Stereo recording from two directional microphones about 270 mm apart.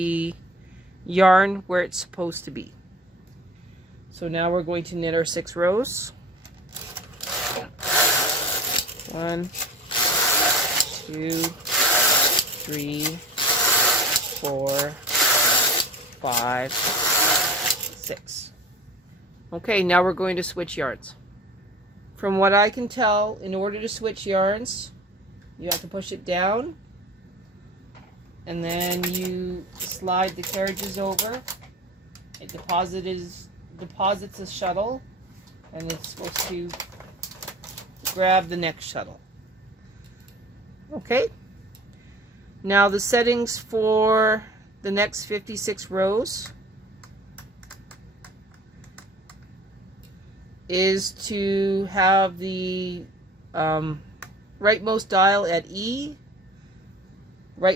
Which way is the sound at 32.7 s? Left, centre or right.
Right.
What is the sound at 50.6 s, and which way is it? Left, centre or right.
Speech, centre.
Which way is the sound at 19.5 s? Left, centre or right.
Centre.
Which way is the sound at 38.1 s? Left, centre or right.
Right.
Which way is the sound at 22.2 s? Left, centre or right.
Centre.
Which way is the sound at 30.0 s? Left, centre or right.
Right.